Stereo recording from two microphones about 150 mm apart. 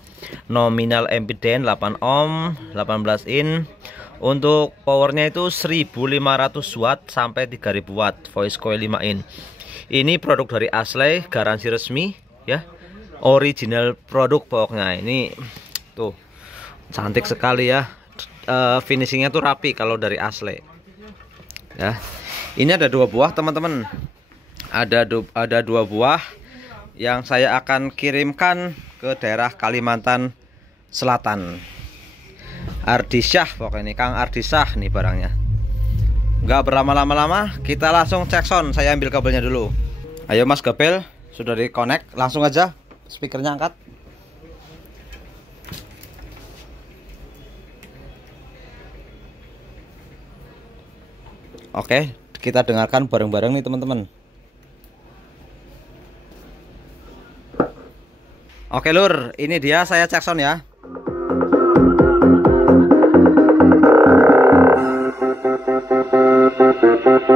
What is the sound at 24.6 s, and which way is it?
Speech, 5° right (ahead or behind).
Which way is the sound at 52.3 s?
25° right (ahead or behind).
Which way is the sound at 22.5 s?
30° right (ahead or behind).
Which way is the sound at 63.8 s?
20° right (ahead or behind).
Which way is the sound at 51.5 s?
Centre (ahead or behind).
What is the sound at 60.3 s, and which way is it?
Speech, 25° right (ahead or behind).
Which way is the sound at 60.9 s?
15° right (ahead or behind).